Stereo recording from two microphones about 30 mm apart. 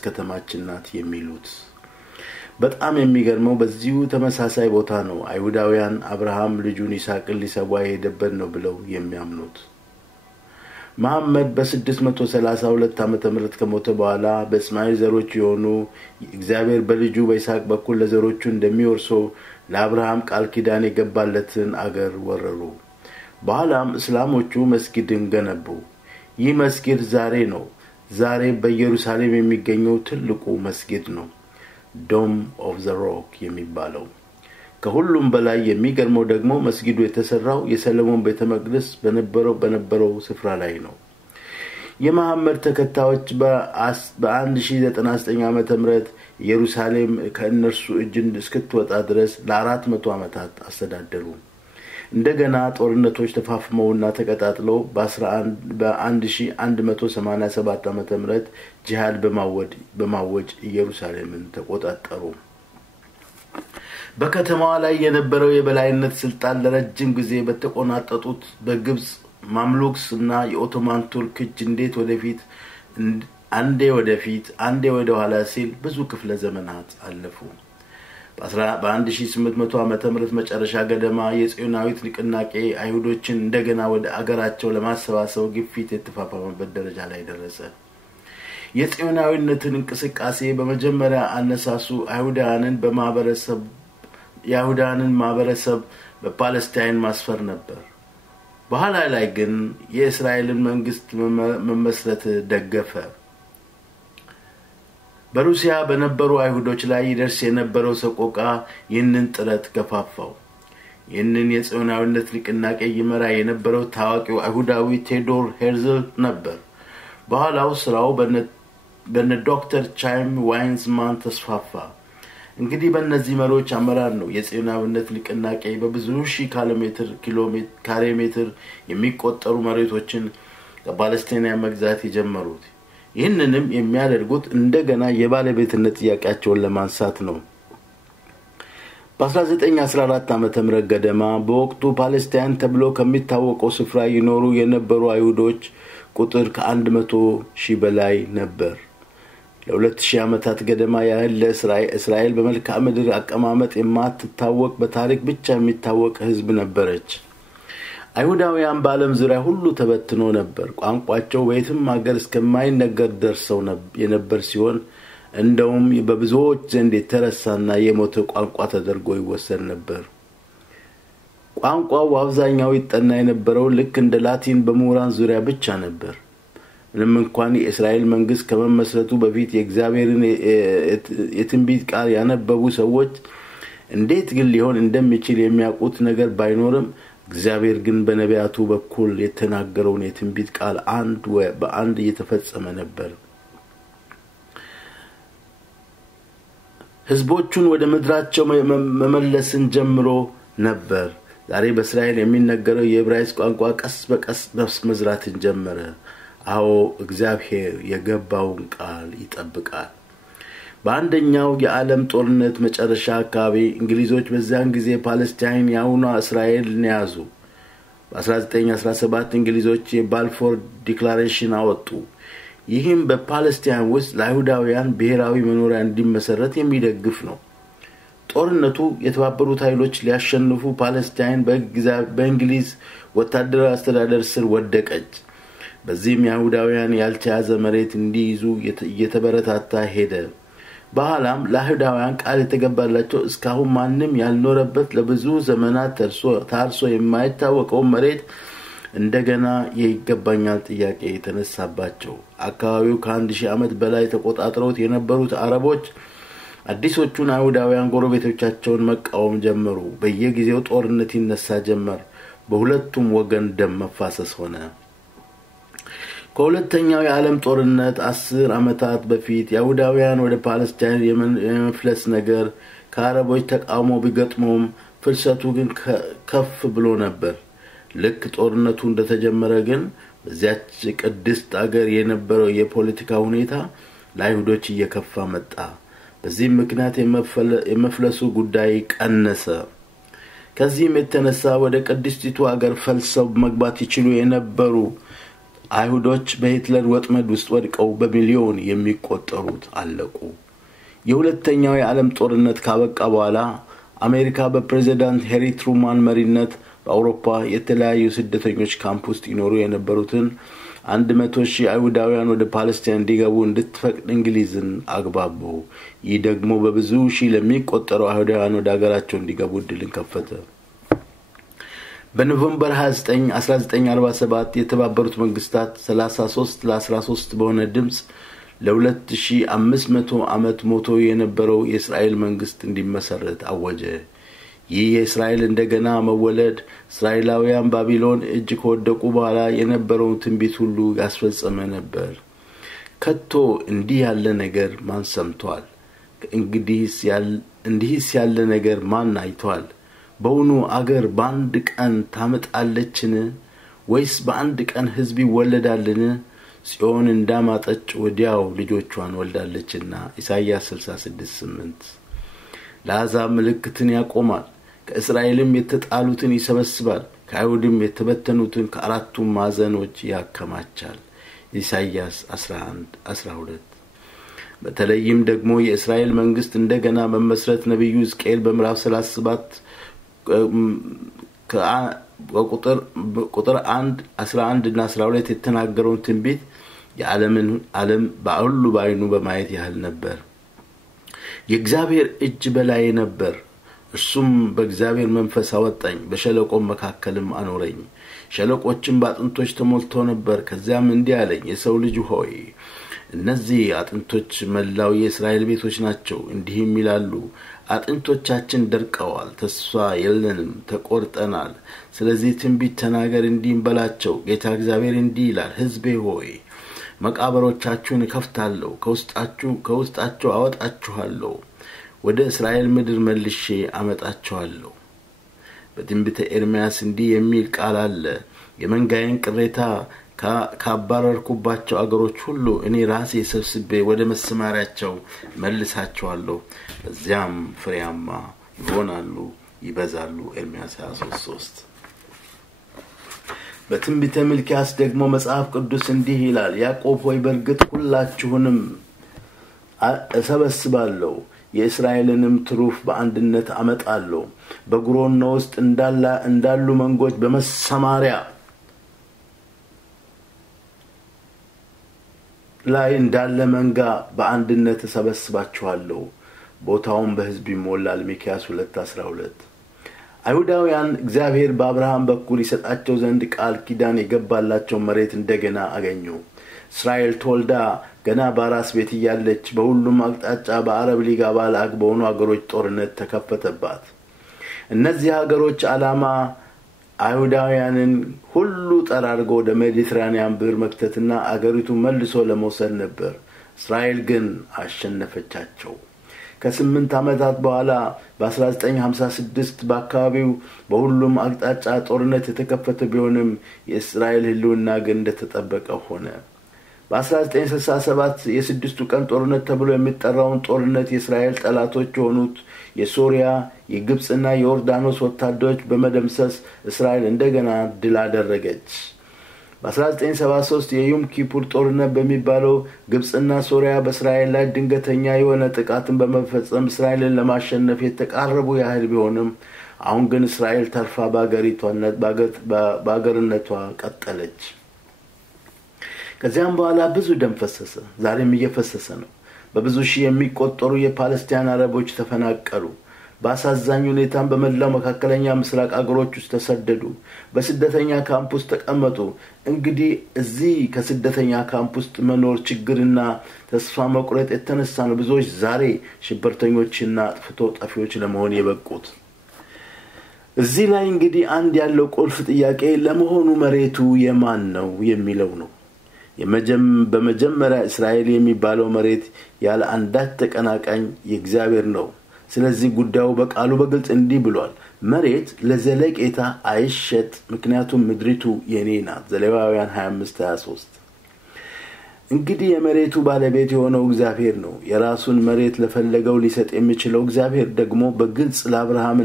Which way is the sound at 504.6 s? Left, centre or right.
Right.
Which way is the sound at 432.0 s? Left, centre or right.
Right.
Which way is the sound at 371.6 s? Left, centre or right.
Right.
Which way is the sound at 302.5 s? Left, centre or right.
Right.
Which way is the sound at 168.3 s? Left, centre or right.
Right.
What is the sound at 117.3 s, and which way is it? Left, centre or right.
Speech, centre.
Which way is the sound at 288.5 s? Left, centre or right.
Right.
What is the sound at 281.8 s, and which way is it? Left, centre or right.
Speech, centre.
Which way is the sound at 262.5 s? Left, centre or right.
Right.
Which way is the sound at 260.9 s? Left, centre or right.
Right.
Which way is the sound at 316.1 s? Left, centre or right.
Right.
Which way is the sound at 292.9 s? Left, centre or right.
Right.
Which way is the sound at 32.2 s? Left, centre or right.
Centre.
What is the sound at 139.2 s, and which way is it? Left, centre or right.
A man's voice, right.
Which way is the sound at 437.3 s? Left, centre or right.
Centre.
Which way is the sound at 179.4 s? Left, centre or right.
Right.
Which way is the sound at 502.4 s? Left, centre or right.
Centre.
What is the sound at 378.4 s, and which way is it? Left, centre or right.
Speech, centre.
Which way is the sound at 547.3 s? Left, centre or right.
Right.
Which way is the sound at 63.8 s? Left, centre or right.
Right.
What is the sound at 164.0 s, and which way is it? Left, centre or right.
Speech, right.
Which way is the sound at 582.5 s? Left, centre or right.
Right.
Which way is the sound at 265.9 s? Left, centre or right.
Right.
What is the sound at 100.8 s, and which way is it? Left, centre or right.
Speech, right.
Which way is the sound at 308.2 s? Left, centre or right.
Centre.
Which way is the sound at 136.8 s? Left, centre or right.
Right.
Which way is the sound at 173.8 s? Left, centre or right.
Right.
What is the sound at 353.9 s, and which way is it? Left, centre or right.
Speech, right.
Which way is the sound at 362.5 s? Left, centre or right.
Right.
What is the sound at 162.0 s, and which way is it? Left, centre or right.
Speech, right.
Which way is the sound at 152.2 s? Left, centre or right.
Right.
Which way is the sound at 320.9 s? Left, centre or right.
Right.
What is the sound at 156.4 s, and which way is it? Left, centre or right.
Speech, right.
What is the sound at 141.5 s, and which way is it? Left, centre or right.
Speech, right.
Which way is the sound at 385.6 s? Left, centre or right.
Centre.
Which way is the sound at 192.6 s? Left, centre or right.
Right.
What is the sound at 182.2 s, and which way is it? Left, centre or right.
Speech, right.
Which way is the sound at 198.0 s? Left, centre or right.
Right.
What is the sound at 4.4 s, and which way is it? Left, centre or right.
Speech, centre.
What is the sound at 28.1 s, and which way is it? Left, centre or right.
Speech, right.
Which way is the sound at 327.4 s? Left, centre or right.
Centre.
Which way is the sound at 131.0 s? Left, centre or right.
Right.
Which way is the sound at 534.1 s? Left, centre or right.
Right.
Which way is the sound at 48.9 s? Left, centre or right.
Right.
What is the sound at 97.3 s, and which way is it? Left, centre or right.
Speech, centre.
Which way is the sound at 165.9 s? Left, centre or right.
Right.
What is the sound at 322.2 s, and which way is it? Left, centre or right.
Speech, right.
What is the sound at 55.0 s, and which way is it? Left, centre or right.
Speech, right.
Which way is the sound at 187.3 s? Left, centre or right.
Right.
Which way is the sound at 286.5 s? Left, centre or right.
Right.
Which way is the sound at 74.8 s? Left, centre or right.
Centre.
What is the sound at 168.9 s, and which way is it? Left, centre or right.
Speech, right.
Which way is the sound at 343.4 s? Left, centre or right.
Right.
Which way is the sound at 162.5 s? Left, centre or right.
Right.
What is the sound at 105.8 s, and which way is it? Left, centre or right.
Speech, centre.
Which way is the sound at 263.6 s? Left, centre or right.
Right.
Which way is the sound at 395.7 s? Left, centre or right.
Right.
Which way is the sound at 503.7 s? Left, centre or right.
Right.